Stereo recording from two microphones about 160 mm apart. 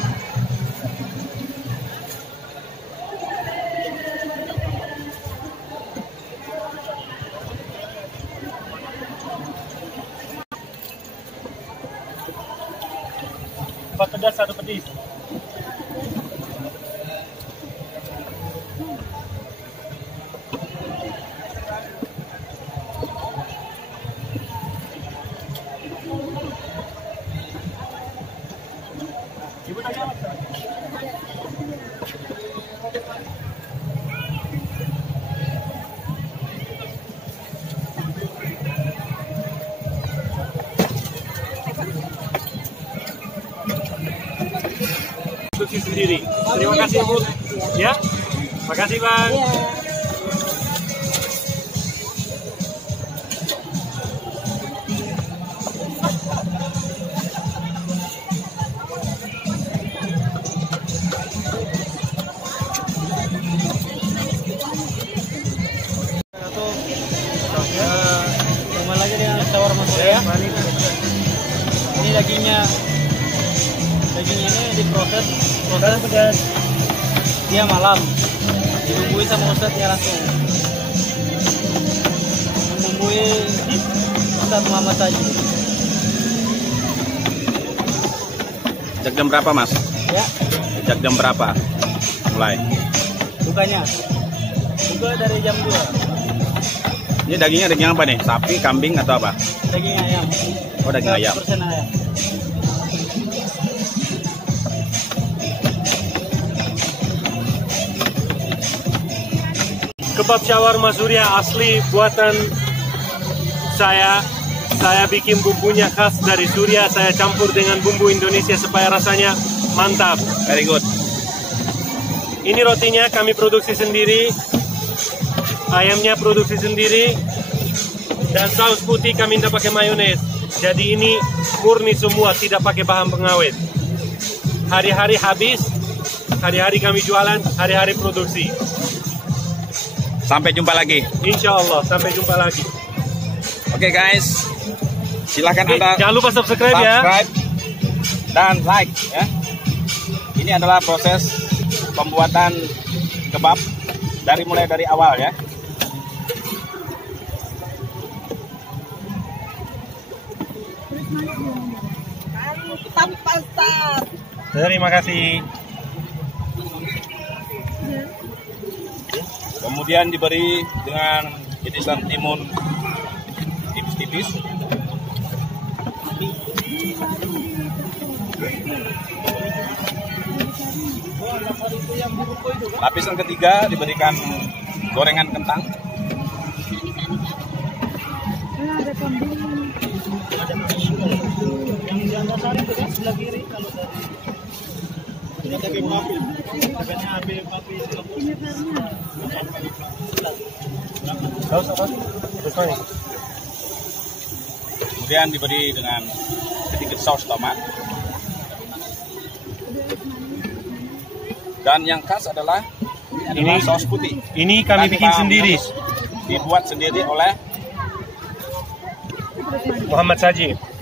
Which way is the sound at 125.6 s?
10° left (ahead or behind).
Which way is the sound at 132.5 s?
15° left (ahead or behind).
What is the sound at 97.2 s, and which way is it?
Speech, 5° left (ahead or behind).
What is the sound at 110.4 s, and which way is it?
Speech, 15° left (ahead or behind).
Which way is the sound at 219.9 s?
5° right (ahead or behind).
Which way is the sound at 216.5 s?
10° left (ahead or behind).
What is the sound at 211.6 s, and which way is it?
Speech, 5° left (ahead or behind).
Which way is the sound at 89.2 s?
Centre (ahead or behind).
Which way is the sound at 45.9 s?
5° left (ahead or behind).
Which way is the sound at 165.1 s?
5° right (ahead or behind).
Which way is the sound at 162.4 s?
30° right (ahead or behind).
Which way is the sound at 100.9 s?
Centre (ahead or behind).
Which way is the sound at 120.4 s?
Centre (ahead or behind).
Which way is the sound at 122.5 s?
10° left (ahead or behind).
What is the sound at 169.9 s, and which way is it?
Speech, centre (ahead or behind).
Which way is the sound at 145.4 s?
Centre (ahead or behind).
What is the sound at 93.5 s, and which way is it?
Speech, 15° right (ahead or behind).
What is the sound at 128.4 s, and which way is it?
A man's voice, centre (ahead or behind).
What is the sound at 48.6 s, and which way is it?
Speech, centre (ahead or behind).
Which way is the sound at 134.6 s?
Centre (ahead or behind).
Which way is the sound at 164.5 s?
15° left (ahead or behind).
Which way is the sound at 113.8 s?
10° left (ahead or behind).